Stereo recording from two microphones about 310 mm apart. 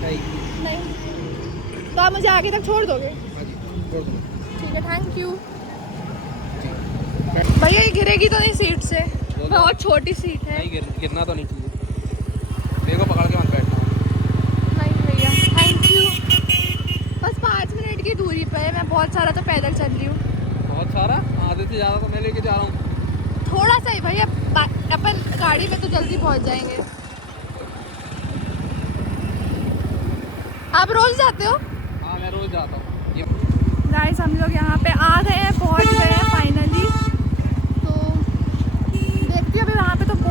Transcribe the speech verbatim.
नहीं। तो आप मुझे आगे तक छोड़ दोगे? हाँ जी, छोड़ दूँगा। ठीक है, थैंक यू। भैया ये गिरेगी तो नहीं सीट से? बहुत छोटी सीट है। नहीं गिर, गिरना तो नहीं चाहिए। देखो पकड़ के मत बैठना। नहीं भैया, थैंक यू। बस पाँच मिनट की दूरी पर है, मैं बहुत सारा तो पैदल चल रही हूँ। बहुत सारा? आधे से ज़्यादा तो मैं लेके जा रहा हूँ। थोड़ा सा ही भैया, अपन गाड़ी में तो जल्दी पहुँच जाएंगे। आप रोज़ जाते हो? हाँ मैं रोज़ जाता हूँ। गाइस हम लोग यहाँ पे आ गए हैं, पहुँच गए हैं फाइनली। तो देखती हूँ अभी वहाँ पे तो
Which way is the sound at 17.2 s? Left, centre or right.
Left.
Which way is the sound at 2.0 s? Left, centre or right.
Right.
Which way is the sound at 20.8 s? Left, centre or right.
Left.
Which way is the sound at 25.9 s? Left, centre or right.
Left.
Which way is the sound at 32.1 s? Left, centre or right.
Left.